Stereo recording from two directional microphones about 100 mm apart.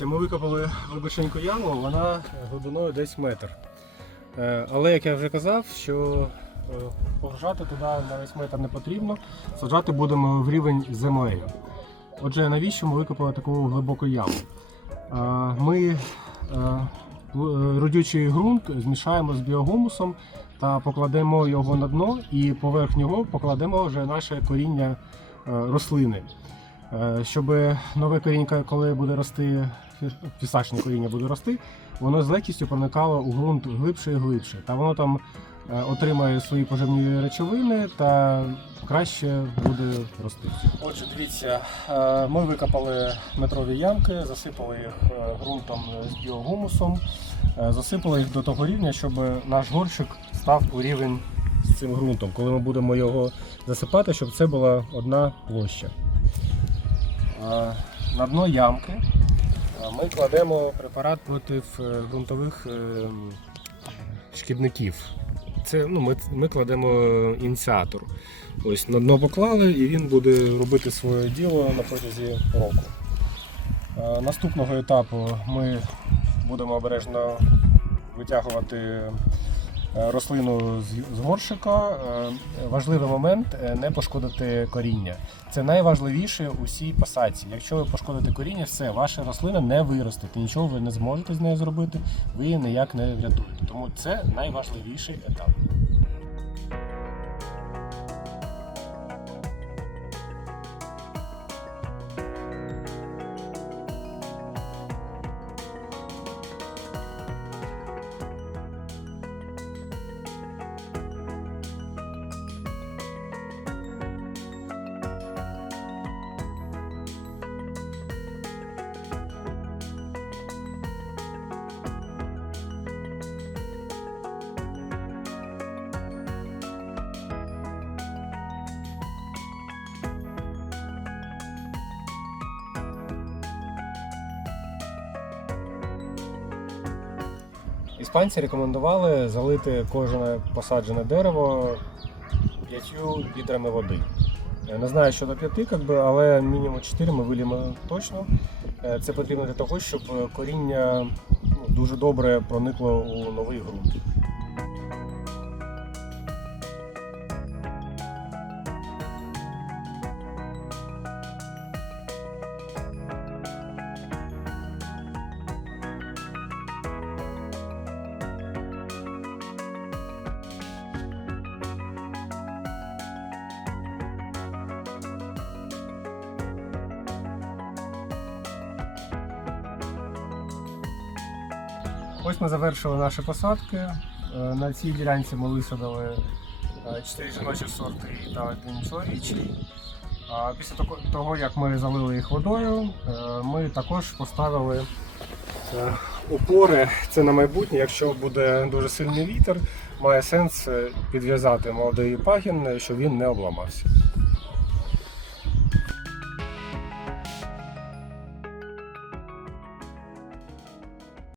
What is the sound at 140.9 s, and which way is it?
Speech, 50° right (ahead or behind).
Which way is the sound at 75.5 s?
30° right (ahead or behind).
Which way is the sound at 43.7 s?
50° right (ahead or behind).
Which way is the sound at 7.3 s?
90° right.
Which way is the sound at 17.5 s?
45° right (ahead or behind).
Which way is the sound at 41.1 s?
50° right (ahead or behind).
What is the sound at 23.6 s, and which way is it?
Speech, 45° right (ahead or behind).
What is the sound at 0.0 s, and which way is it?
Speech, 50° right (ahead or behind).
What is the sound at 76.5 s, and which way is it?
Speech, 50° right (ahead or behind).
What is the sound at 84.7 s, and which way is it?
Speech, 35° right (ahead or behind).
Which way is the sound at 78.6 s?
45° right (ahead or behind).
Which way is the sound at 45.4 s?
30° right (ahead or behind).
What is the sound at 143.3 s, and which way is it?
Speech, 55° right (ahead or behind).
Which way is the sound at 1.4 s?
65° right (ahead or behind).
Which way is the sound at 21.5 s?
45° right (ahead or behind).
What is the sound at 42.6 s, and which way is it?
Speech, 35° right (ahead or behind).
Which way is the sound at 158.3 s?
Centre (ahead or behind).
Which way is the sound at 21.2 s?
25° right (ahead or behind).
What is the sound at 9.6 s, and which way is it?
Speech, 60° right (ahead or behind).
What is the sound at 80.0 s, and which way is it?
Speech, 50° right (ahead or behind).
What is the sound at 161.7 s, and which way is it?
Music, centre (ahead or behind).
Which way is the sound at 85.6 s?
45° right (ahead or behind).